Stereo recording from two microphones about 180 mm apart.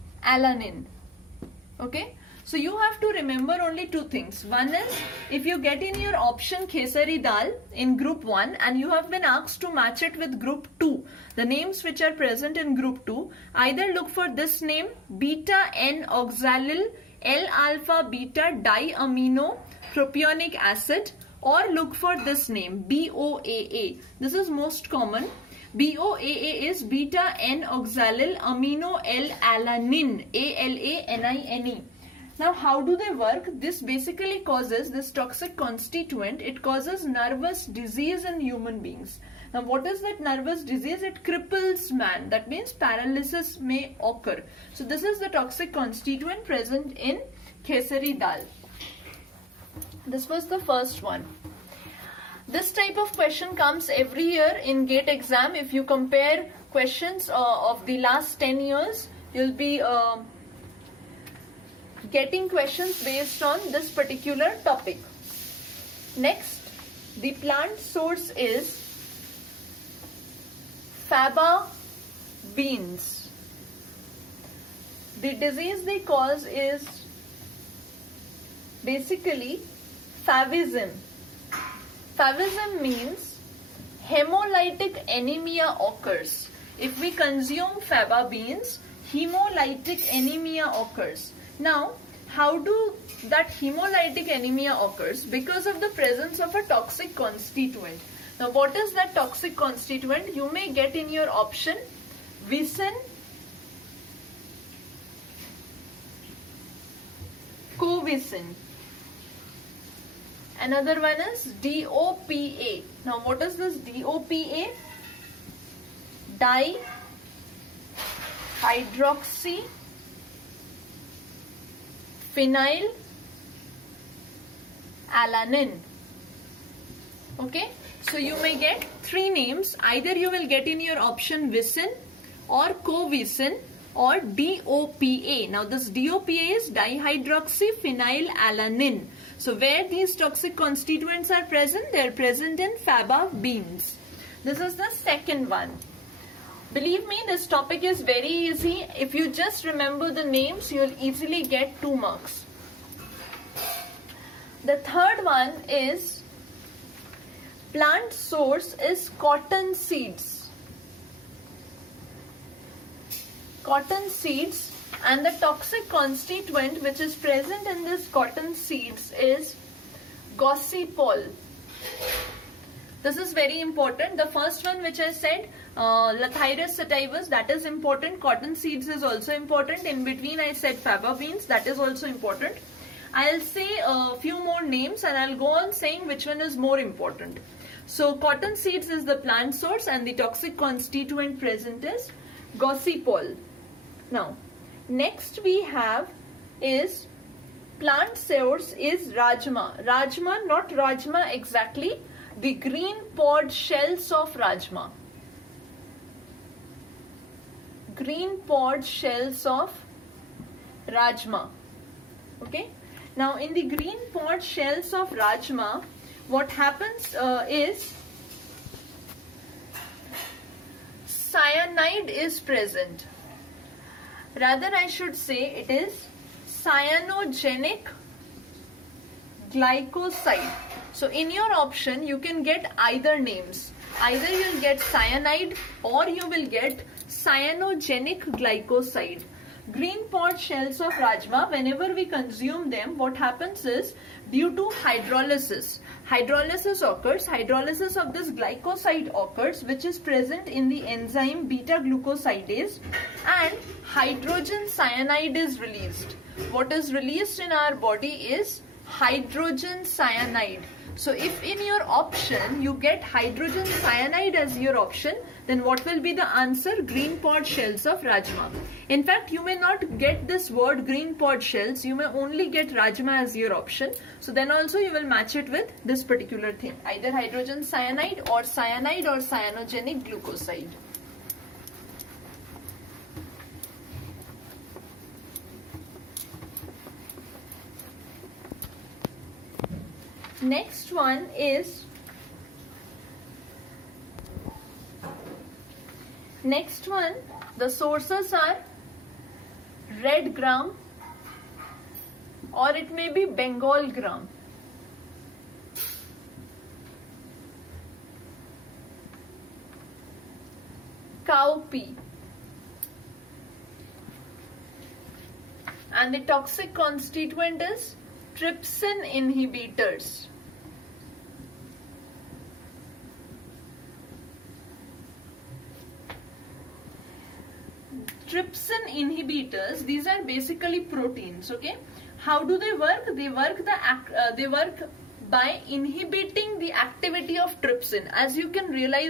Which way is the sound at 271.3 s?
60° left (ahead or behind).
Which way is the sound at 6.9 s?
55° left (ahead or behind).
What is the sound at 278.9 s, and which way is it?
A woman's voice, centre (ahead or behind).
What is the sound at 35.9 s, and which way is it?
A woman's voice, 55° left (ahead or behind).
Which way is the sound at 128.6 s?
55° left (ahead or behind).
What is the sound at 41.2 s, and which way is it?
A woman's voice, 55° left (ahead or behind).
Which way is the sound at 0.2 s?
55° left (ahead or behind).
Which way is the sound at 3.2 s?
55° left (ahead or behind).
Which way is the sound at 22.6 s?
50° left (ahead or behind).